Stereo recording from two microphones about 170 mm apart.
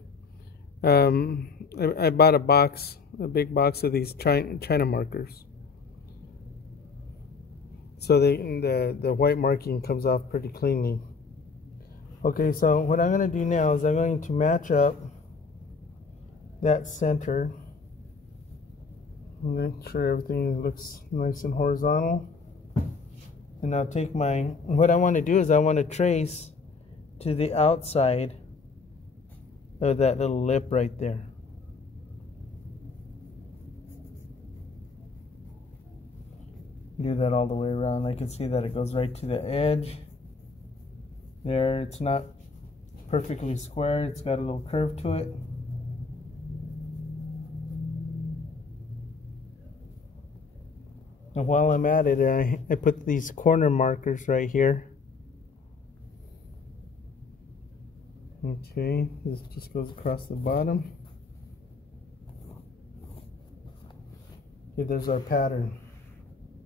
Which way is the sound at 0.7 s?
65° left (ahead or behind).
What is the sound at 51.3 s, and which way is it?
A man's voice, 45° left (ahead or behind).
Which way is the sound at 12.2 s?
55° left (ahead or behind).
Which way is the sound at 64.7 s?
60° left (ahead or behind).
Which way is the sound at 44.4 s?
40° left (ahead or behind).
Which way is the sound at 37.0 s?
35° left (ahead or behind).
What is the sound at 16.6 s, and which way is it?
Speech, 45° left (ahead or behind).